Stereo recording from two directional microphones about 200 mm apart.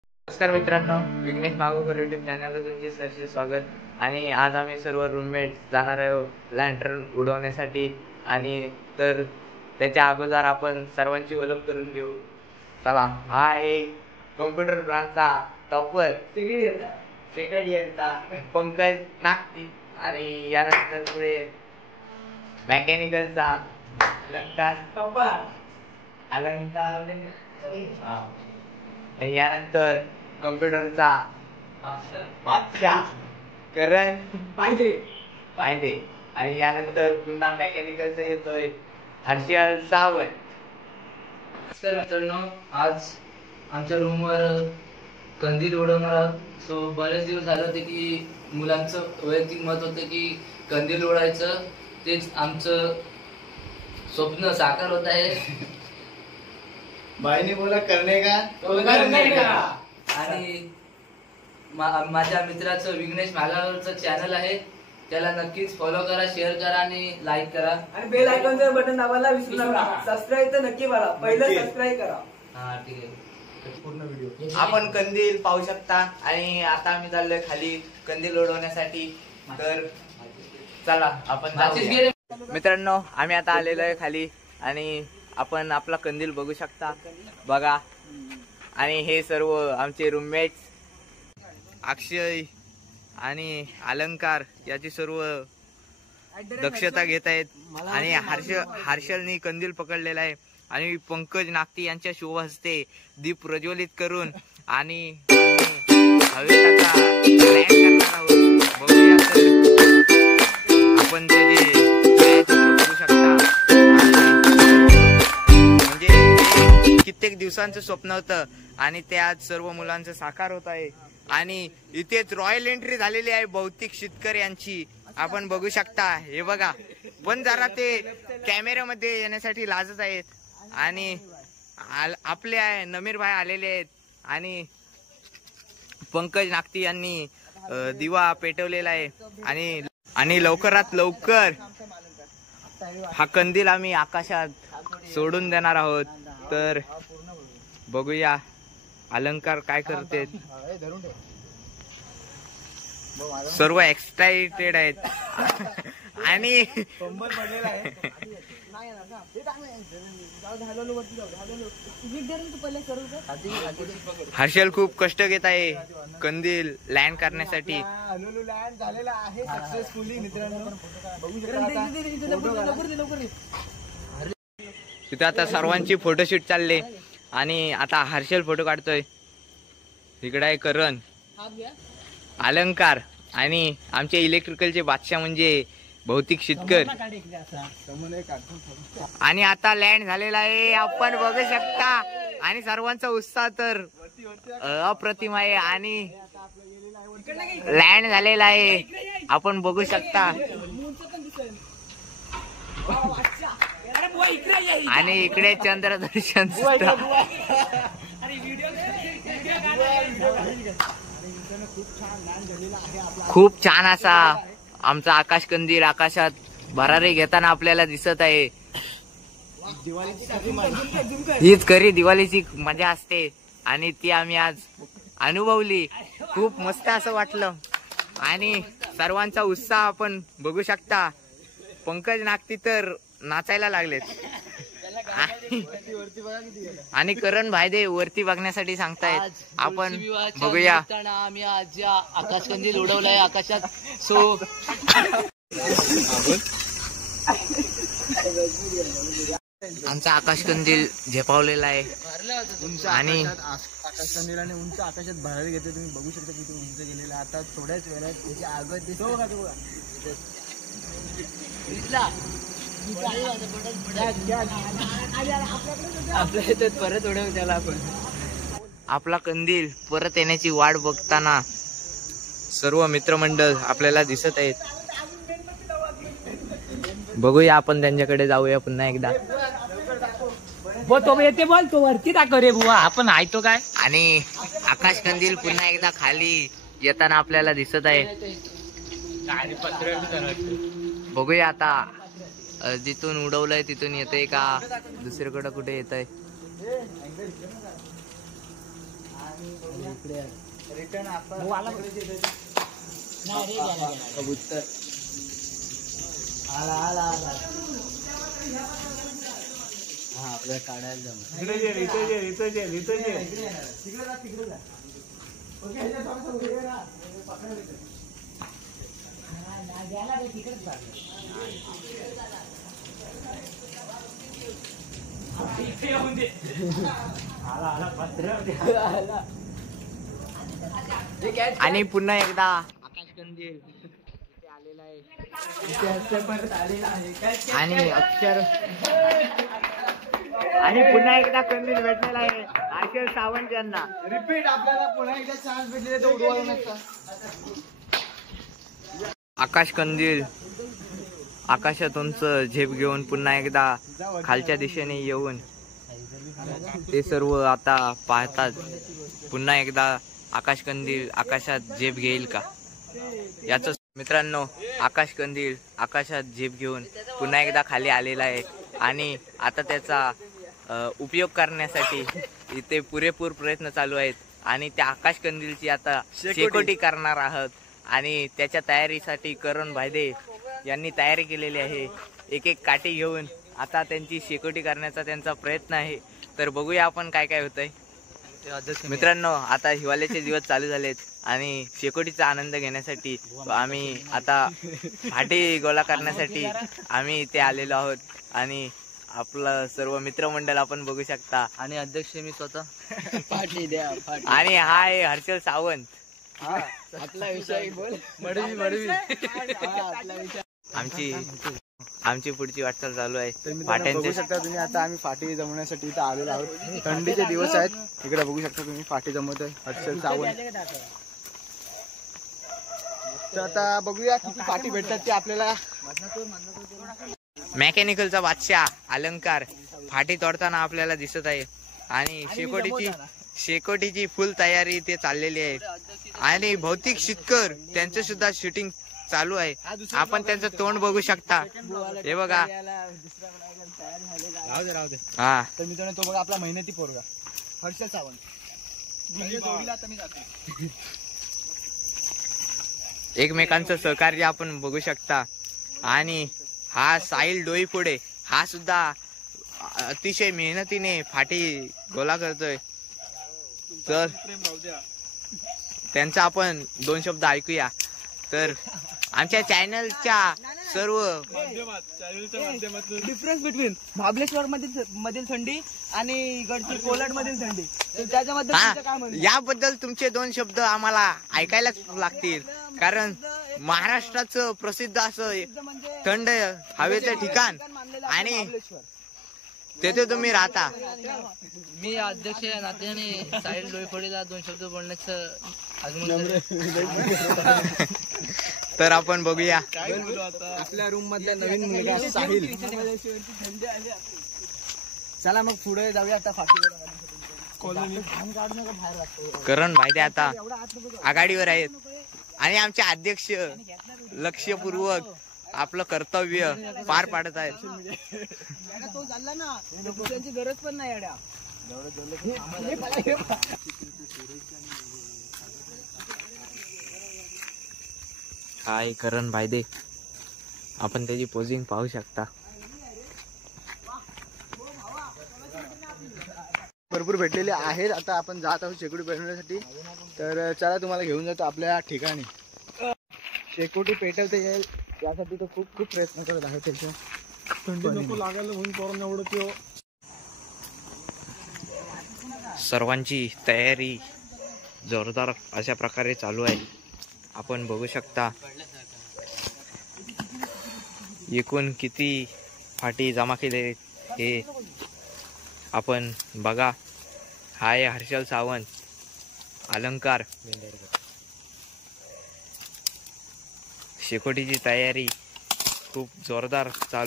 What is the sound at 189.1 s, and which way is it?
A man's voice, 5° right (ahead or behind).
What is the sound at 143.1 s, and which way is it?
Speech, 30° left (ahead or behind).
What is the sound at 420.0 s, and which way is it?
Speech, 25° left (ahead or behind).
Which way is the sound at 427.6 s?
5° right (ahead or behind).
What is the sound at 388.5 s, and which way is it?
Speech, 15° right (ahead or behind).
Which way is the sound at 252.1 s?
5° left (ahead or behind).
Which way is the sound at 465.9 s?
5° right (ahead or behind).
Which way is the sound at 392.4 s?
5° left (ahead or behind).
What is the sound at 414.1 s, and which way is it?
Speech, 15° right (ahead or behind).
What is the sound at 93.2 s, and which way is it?
Speech, 5° right (ahead or behind).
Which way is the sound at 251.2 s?
45° right (ahead or behind).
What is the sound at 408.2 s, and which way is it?
Speech, centre (ahead or behind).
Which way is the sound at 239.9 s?
30° right (ahead or behind).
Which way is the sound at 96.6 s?
5° right (ahead or behind).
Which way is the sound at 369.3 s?
5° left (ahead or behind).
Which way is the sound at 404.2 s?
10° left (ahead or behind).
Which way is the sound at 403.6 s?
35° right (ahead or behind).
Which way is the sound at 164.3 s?
5° right (ahead or behind).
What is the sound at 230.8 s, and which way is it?
Speech, 10° right (ahead or behind).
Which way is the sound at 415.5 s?
20° right (ahead or behind).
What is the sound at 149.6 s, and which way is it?
Speech, 5° right (ahead or behind).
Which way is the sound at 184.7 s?
5° right (ahead or behind).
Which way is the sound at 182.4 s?
5° right (ahead or behind).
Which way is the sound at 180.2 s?
5° right (ahead or behind).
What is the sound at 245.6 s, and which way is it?
Speech, 10° left (ahead or behind).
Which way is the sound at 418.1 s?
10° right (ahead or behind).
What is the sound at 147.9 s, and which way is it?
Speech, 5° right (ahead or behind).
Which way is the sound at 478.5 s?
5° right (ahead or behind).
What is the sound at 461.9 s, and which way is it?
Speech, 5° right (ahead or behind).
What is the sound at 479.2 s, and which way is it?
Speech, 5° right (ahead or behind).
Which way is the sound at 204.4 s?
20° right (ahead or behind).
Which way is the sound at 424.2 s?
5° left (ahead or behind).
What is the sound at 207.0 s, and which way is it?
Speech, 40° right (ahead or behind).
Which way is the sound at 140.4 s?
25° left (ahead or behind).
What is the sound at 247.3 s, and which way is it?
Speech, 15° left (ahead or behind).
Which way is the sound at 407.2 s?
40° right (ahead or behind).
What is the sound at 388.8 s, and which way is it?
A man's voice, 5° left (ahead or behind).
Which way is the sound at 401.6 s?
Centre (ahead or behind).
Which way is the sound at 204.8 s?
10° right (ahead or behind).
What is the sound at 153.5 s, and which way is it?
A man's voice, 10° right (ahead or behind).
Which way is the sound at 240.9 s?
40° right (ahead or behind).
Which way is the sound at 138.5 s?
5° right (ahead or behind).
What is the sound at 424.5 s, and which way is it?
Speech, 25° right (ahead or behind).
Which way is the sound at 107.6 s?
Centre (ahead or behind).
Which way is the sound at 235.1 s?
10° right (ahead or behind).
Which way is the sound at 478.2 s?
20° left (ahead or behind).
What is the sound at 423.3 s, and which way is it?
Speech, 10° right (ahead or behind).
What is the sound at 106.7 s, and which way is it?
Speech, 5° left (ahead or behind).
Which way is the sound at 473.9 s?
15° right (ahead or behind).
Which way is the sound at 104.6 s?
5° right (ahead or behind).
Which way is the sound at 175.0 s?
5° right (ahead or behind).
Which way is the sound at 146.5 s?
25° left (ahead or behind).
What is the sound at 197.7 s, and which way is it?
A man's voice, 5° right (ahead or behind).